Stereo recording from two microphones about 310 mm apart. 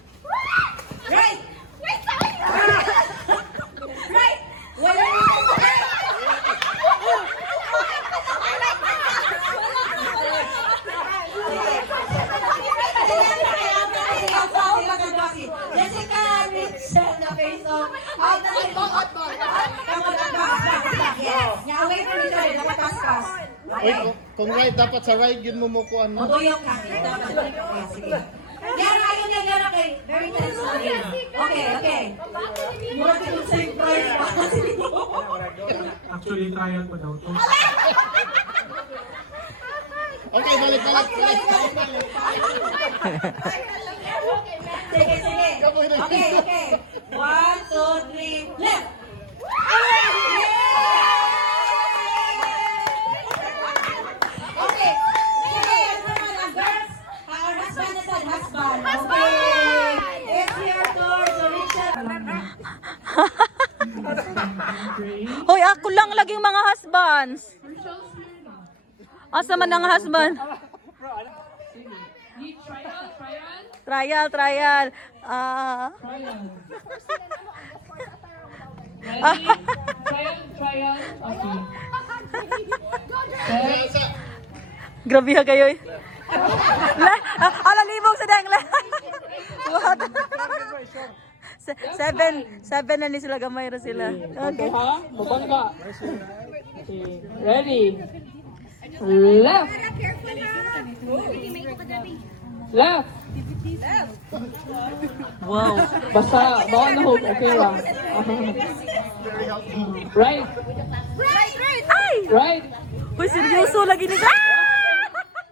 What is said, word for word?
Right! Wait, sorry! Right! Wala na! Jessica Richard na face off. Out na rin. Out ball. Yes. Away from each other. Dapat pass-pass. Kung right, dapat sa right yun mumukuan mo. Matuyok ka. Sige. Gara, ayun niya, Gara kay. Very tense na rin. Okay, okay. Mura ka yung same price. Actually, trial ko daw. Okay, balik, balik. Sige, sige. Okay, okay. One, two, three, left! Okay. Sige, everyone, girls. Our husband is our husband. Okay. It's your turn to Richard. Hoy, ako lang laging mga husbands. Asa man ang husband? Trial, trial. Ah. Trial. Ready? Trial, trial. Okay. Grabe ha kayo. Ala libog sa dang. What? Seven, seven na ni sila, gamay ra sila. Okay. Bubang ka. Okay. Ready? Left. Left. Wow. Basta, bawa na hook. Okay lang. Right. Right, right. Ay! Right. Uy, seryoso lagi ni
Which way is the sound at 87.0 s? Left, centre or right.
Centre.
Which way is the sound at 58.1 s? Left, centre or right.
Centre.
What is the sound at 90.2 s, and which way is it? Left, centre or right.
A woman's voice, centre.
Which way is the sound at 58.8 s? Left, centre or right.
Centre.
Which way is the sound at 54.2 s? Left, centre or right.
Centre.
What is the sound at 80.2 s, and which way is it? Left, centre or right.
A woman's voice, left.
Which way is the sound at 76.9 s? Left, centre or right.
Centre.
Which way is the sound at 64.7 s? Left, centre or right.
Centre.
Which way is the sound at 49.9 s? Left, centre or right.
Centre.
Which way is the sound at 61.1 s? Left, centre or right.
Centre.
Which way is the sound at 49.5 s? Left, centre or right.
Centre.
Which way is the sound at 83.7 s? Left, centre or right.
Right.